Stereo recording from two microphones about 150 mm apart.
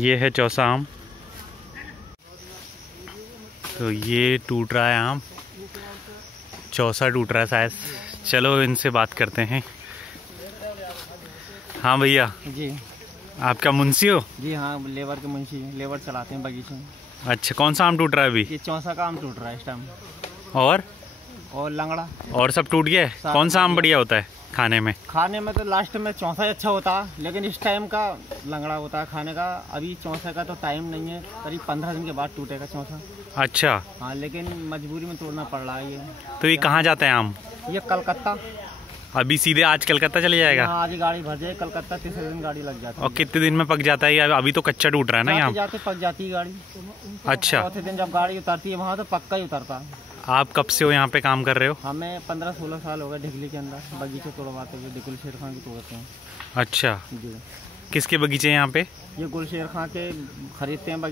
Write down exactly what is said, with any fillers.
ये है चौसा आम। तो ये टूट रहा है आम, चौसा टूट रहा है शायद। चलो इनसे बात करते हैं। हाँ भैया जी, आपका मुंशी हो? जी हाँ, लेबर के मुंशी, लेबर चलाते हैं बगीचे में। अच्छा, कौन सा आम टूट रहा है अभी? ये चौसा का आम टूट रहा है इस टाइम। और और लंगड़ा और सब टूट गया है। कौन सा आम बढ़िया होता है खाने में? खाने में तो लास्ट में चौसा अच्छा होता है, लेकिन इस टाइम का लंगड़ा होता है खाने का। अभी चौसा का तो टाइम नहीं है, करीब पंद्रह दिन के बाद टूटेगा चौसा। अच्छा हाँ, लेकिन मजबूरी में तोड़ना पड़ रहा है ये। तो ये कहाँ जाता है आम? ये कलकत्ता। अभी सीधे आज कलकत्ता चले जाएगा? हाँ, आज गाड़ी भर जाए कलकत्ता, तीसरे दिन गाड़ी लग जाती है। और कितने दिन में पक जाता है? अभी तो कच्चा टूट रहा है ना यहाँ? जाते पक जाती है गाड़ी। अच्छा, चौथे दिन जब गाड़ी उतरती है वहाँ तो पक्का ही उतरता है। आप कब से हो यहाँ पे काम कर रहे हो? हमें पंद्रह सोलह साल हो गए ढिकली के अंदर बगीचे तोड़वाते हुए। गुलशेर खां के तोड़ते हैं। अच्छा जी। किसके बगीचे यहाँ पे? ये गुलशेर खां के खरीदते हैं।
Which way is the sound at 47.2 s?
5° right (ahead or behind).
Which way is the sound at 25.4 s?
20° right (ahead or behind).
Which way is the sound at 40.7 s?
15° right (ahead or behind).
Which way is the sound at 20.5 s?
10° left (ahead or behind).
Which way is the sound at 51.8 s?
20° right (ahead or behind).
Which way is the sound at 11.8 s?
Centre (ahead or behind).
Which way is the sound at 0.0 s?
5° right (ahead or behind).